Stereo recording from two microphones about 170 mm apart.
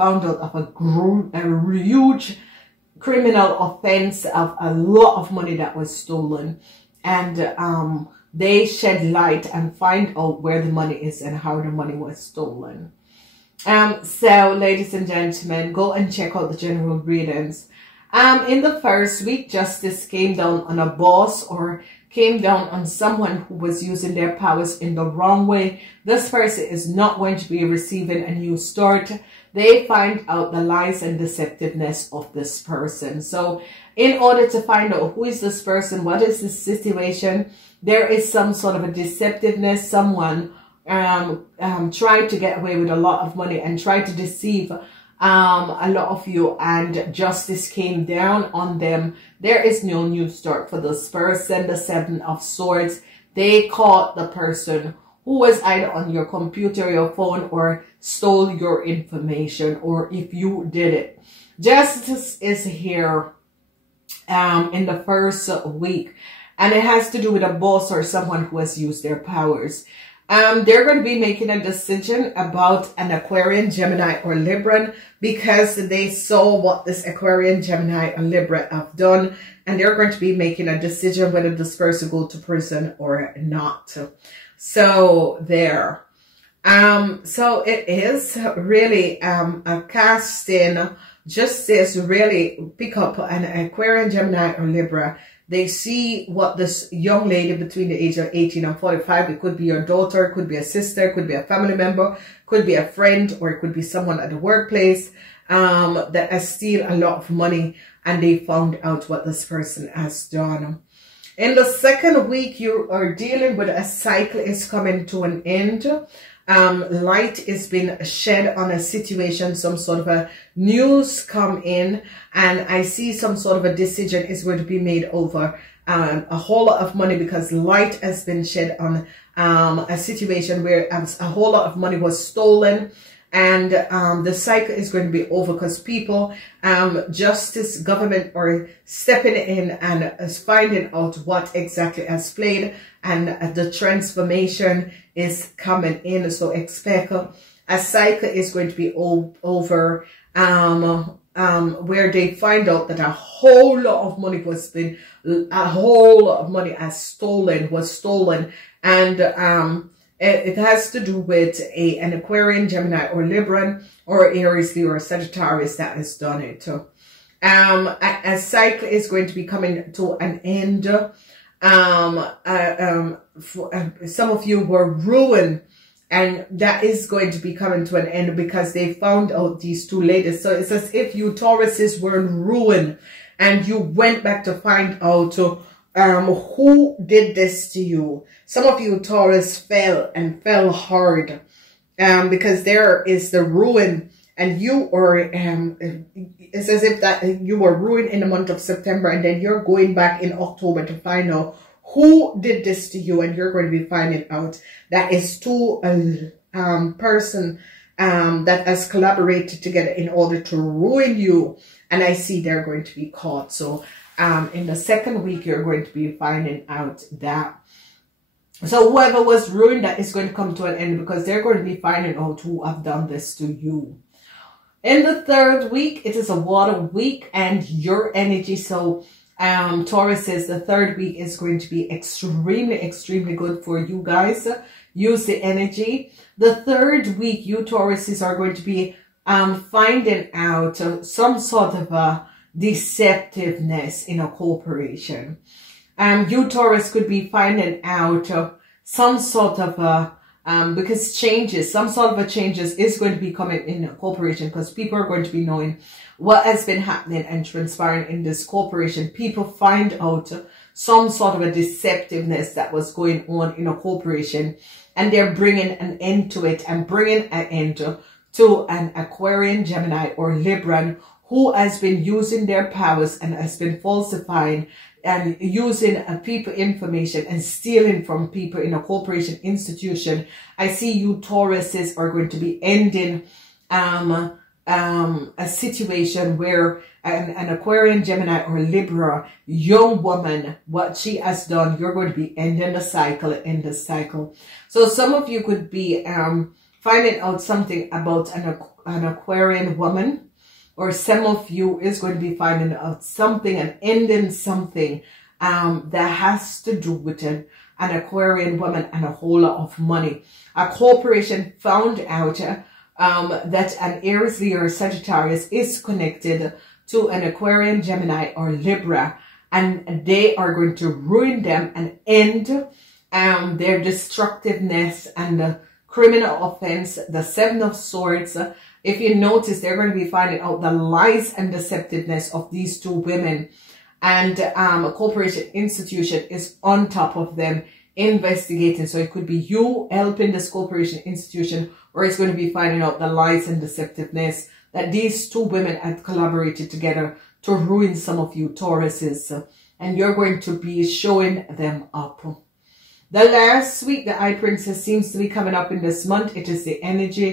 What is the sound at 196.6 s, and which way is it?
Speech, 55° right (ahead or behind).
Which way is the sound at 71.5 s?
35° right (ahead or behind).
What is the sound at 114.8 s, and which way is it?
Speech, 55° right (ahead or behind).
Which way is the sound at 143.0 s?
55° right (ahead or behind).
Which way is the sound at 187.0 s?
55° right (ahead or behind).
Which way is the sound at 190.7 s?
55° right (ahead or behind).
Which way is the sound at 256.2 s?
35° right (ahead or behind).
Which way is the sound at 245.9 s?
35° right (ahead or behind).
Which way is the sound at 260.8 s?
35° right (ahead or behind).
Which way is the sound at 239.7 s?
35° right (ahead or behind).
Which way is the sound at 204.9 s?
55° right (ahead or behind).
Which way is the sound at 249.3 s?
35° right (ahead or behind).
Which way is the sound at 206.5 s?
60° right (ahead or behind).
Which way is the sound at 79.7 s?
55° right (ahead or behind).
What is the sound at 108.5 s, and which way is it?
Speech, 55° right (ahead or behind).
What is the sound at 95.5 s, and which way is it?
Speech, 55° right (ahead or behind).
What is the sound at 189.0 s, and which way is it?
Speech, 55° right (ahead or behind).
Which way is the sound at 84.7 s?
55° right (ahead or behind).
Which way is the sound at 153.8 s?
55° right (ahead or behind).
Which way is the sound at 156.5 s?
60° right (ahead or behind).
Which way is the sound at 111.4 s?
55° right (ahead or behind).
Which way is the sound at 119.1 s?
55° right (ahead or behind).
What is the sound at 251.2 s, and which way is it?
Speech, 35° right (ahead or behind).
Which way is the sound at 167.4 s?
55° right (ahead or behind).